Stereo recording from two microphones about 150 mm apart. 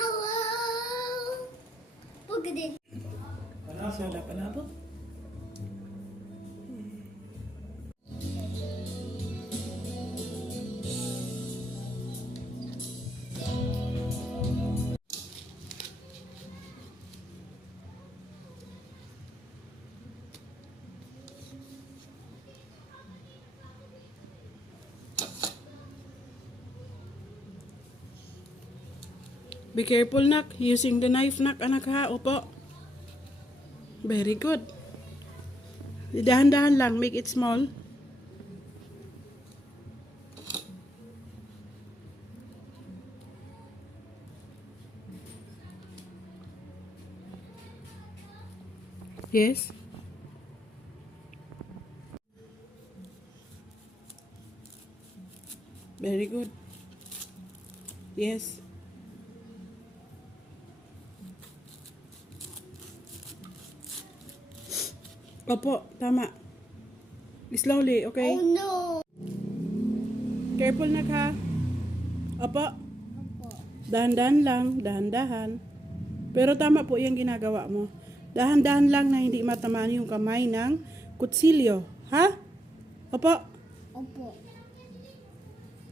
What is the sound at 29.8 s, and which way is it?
Speech, 40° left (ahead or behind).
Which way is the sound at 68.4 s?
25° left (ahead or behind).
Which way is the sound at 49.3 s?
75° left (ahead or behind).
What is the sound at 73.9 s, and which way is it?
A man's voice, 20° right (ahead or behind).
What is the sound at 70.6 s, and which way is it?
A man's voice, 20° right (ahead or behind).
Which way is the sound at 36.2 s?
35° left (ahead or behind).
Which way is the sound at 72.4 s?
25° right (ahead or behind).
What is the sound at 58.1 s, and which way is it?
Speech, 5° left (ahead or behind).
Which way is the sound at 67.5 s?
15° left (ahead or behind).